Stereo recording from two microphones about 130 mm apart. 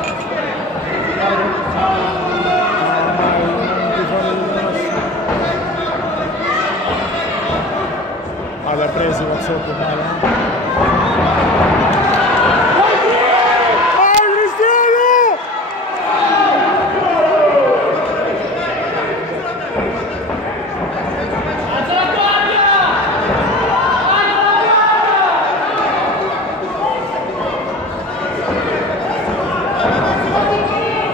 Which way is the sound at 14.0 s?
80° left.